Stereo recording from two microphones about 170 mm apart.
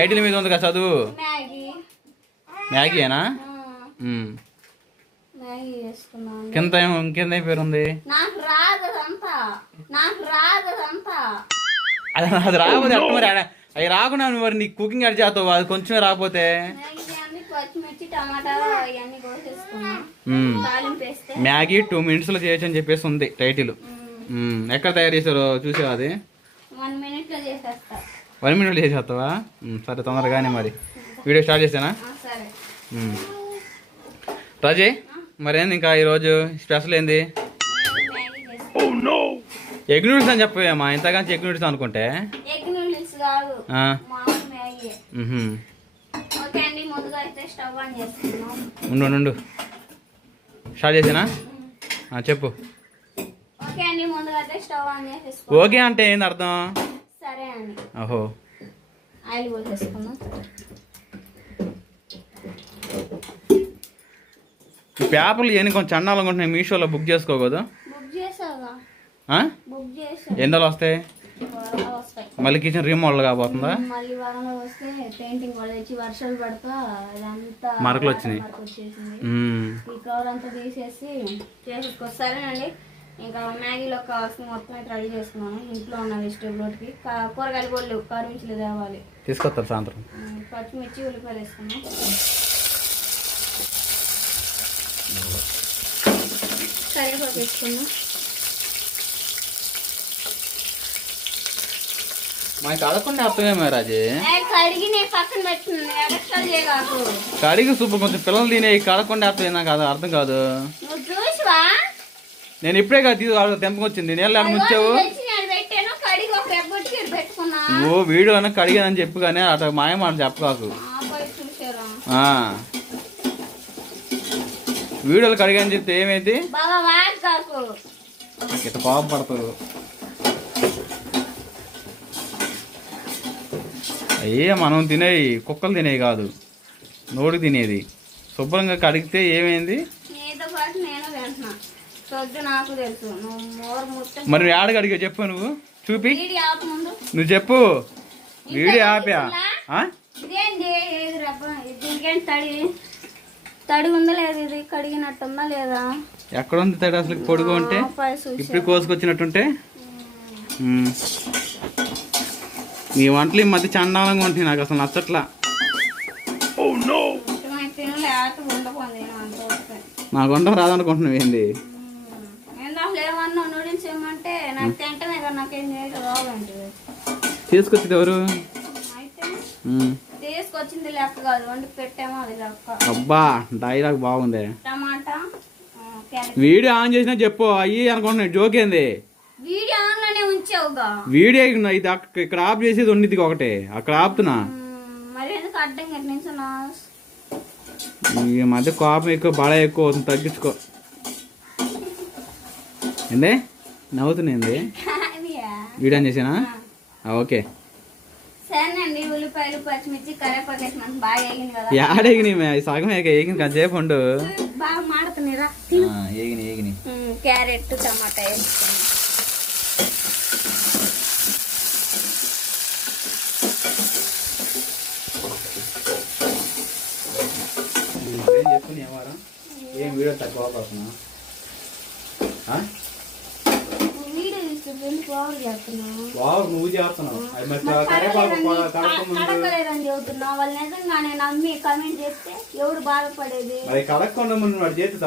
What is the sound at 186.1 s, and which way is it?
Speech, centre (ahead or behind).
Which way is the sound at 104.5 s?
10° left (ahead or behind).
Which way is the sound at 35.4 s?
5° left (ahead or behind).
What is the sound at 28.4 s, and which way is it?
Speech, 5° left (ahead or behind).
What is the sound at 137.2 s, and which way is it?
Speech, 5° left (ahead or behind).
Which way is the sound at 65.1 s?
5° left (ahead or behind).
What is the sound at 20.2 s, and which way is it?
Speech, 10° left (ahead or behind).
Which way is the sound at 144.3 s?
5° left (ahead or behind).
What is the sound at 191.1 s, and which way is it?
Speech, centre (ahead or behind).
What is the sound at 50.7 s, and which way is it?
Speech, 5° left (ahead or behind).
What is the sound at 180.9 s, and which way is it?
Speech, centre (ahead or behind).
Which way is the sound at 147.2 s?
5° left (ahead or behind).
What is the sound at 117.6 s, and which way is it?
Speech, 15° left (ahead or behind).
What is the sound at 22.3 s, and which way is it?
Speech, 10° left (ahead or behind).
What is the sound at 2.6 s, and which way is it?
Speech, 10° left (ahead or behind).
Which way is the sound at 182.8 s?
Centre (ahead or behind).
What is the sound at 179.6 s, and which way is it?
Speech, 5° left (ahead or behind).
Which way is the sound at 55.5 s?
10° left (ahead or behind).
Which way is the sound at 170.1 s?
Centre (ahead or behind).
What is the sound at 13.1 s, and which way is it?
Speech, 10° left (ahead or behind).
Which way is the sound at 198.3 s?
5° left (ahead or behind).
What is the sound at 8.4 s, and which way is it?
A woman's voice, 20° left (ahead or behind).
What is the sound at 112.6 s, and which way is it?
Speech, 5° left (ahead or behind).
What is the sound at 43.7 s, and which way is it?
Speech, 10° left (ahead or behind).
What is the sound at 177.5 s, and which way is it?
Speech, 10° left (ahead or behind).